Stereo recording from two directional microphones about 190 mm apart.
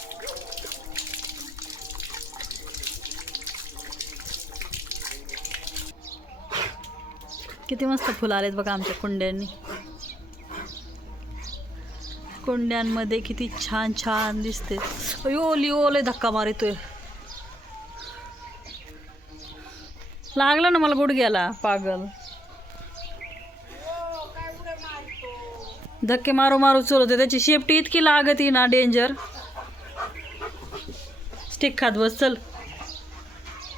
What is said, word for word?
किती मस्त फुलं आलेत बघा आमच्या कुंड्यांनी. कुंड्यांमध्ये किती छान छान दिसते. अयो लिओ लय धक्का मारितोय. लागलं ना मला गुडघ्याला. पागल धक्के मारू मारू चलवते. त्याची शेपटी इतकी लागती ना डेंजर. स्टिक खात बस चल.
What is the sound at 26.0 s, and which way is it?
Speech, 15° left (ahead or behind).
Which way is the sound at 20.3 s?
Centre (ahead or behind).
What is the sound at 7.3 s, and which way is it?
Bird, 5° right (ahead or behind).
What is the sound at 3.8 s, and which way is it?
Water, 15° right (ahead or behind).